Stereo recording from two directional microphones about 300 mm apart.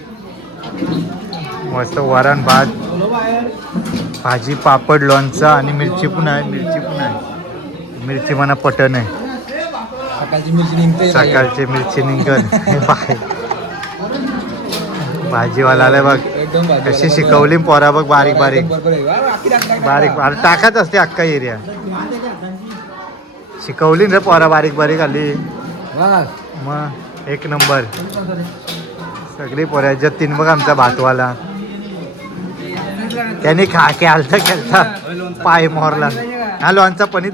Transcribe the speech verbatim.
मस्त वरण भात, भाजी, पापड, लोणचा आणि मिरची पण आहे. मिरची पण आहे. मिरची म्हणा पटन आहे. सकाळची मिरची निघते. सकाळची मिरची निघन. बाय भाजीवाला आलाय बघ. कशी शिकवली पोरा बघ. बारीक बारीक बारीक बारीक टाकाच असते अख्खा एरिया. शिकवली रे पोरा बारीक बारीक आली. मग एक नंबर सगळी पोऱ्या. जतीन बघ आमचा भातवाला. त्यांनी खा के आलता केलता पाय मोरला. हा लोणचा पनीर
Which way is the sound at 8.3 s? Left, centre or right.
Centre.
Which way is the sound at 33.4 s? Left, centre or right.
Centre.